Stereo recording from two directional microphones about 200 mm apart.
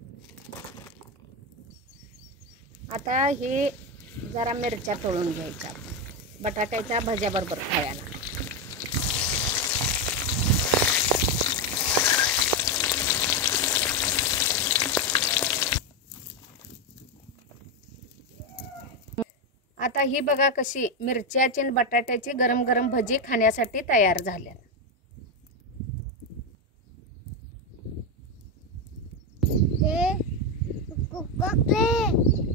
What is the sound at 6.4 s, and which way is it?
Speech, 35° right (ahead or behind).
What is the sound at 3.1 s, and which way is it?
Speech, 40° right (ahead or behind).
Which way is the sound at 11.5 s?
10° left (ahead or behind).